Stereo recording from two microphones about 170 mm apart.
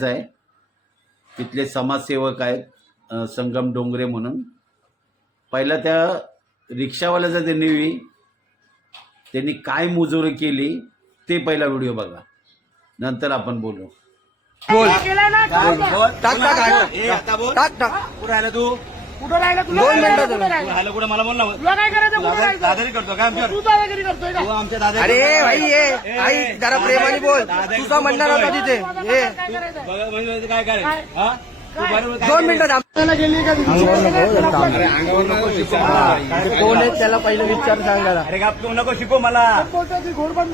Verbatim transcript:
आहे. तिथले समाजसेवक आहेत संगम डोंगरे म्हणून. पहिला त्या रिक्षावाल्याचा त्यांनी त्यांनी काय मुजोरी केली ते पहिला व्हिडिओ बघा, नंतर आपण बोलू. बोल टाक टाक टाक टाक. कुठं राहिला तू? कुठं राहिला तू? दोन मिनिटं राहिला कुठं मला बोल ना. तुला काय करायचं? दादागिरी करतो का आमच्यावर? तू दादागिरी करतोय का? तू आमच्या दादा. अरे भाई ये आई जरा प्रेमाने बोल. तुझा म्हणणार होता तिथे हे म्हणजे काय करायचं? हा दोन मिनिटं गेली का? कोण आहे त्याला पहिलं विचार सांगायला. अरे तू नको शिकू मला.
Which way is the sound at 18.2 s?
20° right (ahead or behind).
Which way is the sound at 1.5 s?
15° right (ahead or behind).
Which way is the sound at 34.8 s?
80° left.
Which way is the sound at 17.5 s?
Centre (ahead or behind).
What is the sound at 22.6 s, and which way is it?
A man's voice, 15° right (ahead or behind).